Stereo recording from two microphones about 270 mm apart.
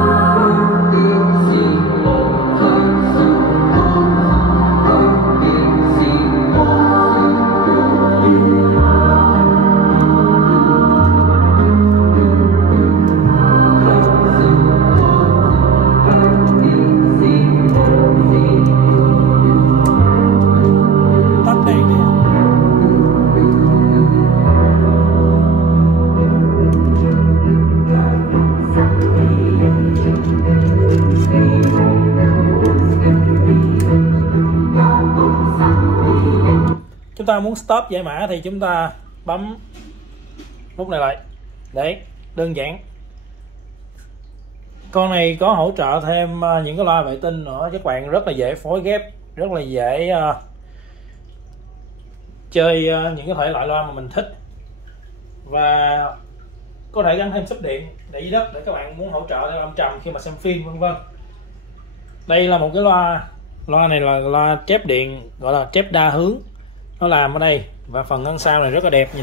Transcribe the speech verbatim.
Chúng ta muốn stop giải mã thì chúng ta bấm nút này lại. Đấy, đơn giản. Con này có hỗ trợ thêm những cái loa vệ tinh nữa, các bạn rất là dễ phối ghép, rất là dễ uh, chơi uh, những cái thể loại loa mà mình thích, và có thể gắn thêm sub điện để dưới đất để các bạn muốn hỗ trợ theo âm trầm khi mà xem phim vân vân. Đây là một cái loa loa này là loa chép điện, gọi là chép đa hướng, nó làm ở đây, và phần thân sau này rất là đẹp.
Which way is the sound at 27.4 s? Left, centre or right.
Right.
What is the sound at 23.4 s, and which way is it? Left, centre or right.
Music, right.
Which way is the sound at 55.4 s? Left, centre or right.
Left.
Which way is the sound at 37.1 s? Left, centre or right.
Centre.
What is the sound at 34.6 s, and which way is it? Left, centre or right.
Music, centre.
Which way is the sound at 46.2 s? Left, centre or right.
Centre.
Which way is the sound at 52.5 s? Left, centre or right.
Centre.